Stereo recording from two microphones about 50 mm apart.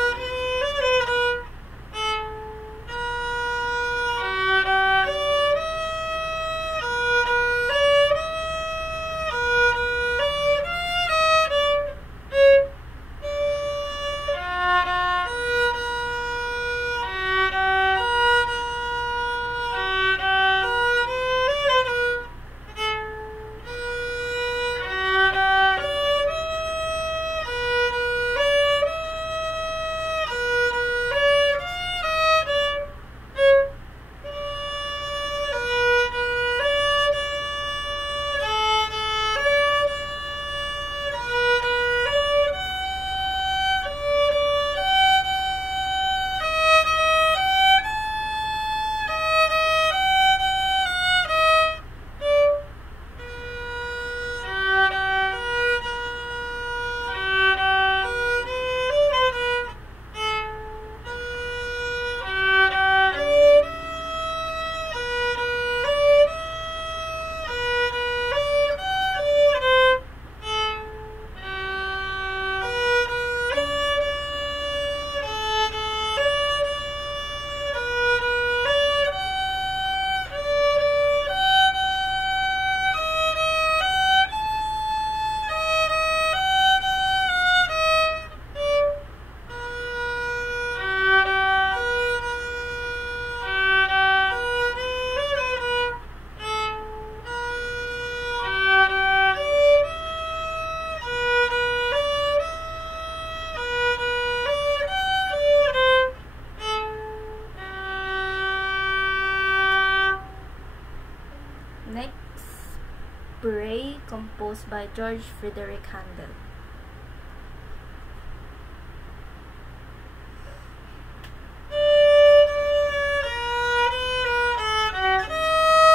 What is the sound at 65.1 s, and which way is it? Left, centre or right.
Violin, centre.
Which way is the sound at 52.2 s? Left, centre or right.
Centre.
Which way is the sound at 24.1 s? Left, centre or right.
Centre.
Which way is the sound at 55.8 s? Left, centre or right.
Centre.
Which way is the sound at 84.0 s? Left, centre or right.
Centre.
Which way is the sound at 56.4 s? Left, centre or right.
Centre.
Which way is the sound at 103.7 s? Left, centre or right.
Centre.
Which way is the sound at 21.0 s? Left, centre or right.
Centre.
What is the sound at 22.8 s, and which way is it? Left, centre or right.
Violin, centre.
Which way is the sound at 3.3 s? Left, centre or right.
Centre.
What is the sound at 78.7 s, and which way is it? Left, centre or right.
Music, centre.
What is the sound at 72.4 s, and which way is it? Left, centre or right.
Violin, centre.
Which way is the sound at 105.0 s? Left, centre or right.
Centre.